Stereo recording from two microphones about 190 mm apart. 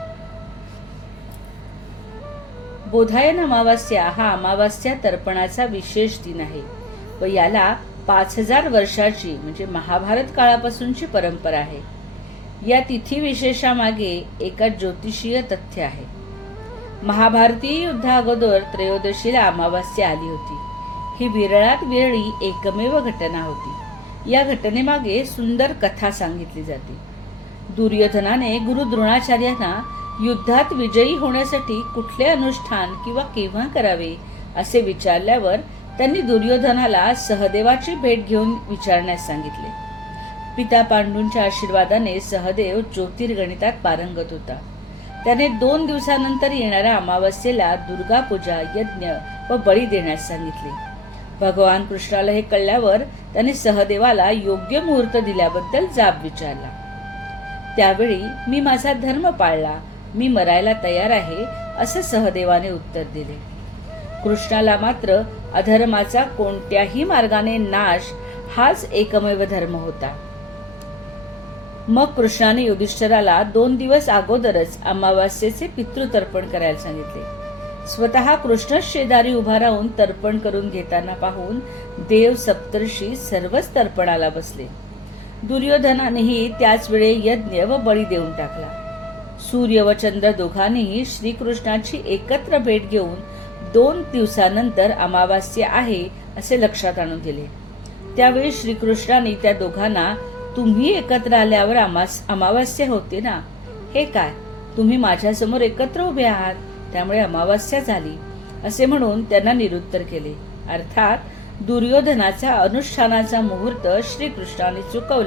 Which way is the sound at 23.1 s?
35° left (ahead or behind).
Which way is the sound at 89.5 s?
35° left (ahead or behind).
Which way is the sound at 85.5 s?
40° left (ahead or behind).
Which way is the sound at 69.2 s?
35° left (ahead or behind).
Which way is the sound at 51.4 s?
40° left (ahead or behind).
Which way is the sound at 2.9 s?
40° left (ahead or behind).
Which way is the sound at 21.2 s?
40° left (ahead or behind).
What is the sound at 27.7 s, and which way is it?
Speech, 40° left (ahead or behind).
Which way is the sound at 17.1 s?
40° left (ahead or behind).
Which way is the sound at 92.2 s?
40° left (ahead or behind).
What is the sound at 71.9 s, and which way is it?
A woman's voice, 40° left (ahead or behind).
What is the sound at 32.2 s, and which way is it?
Speech, 40° left (ahead or behind).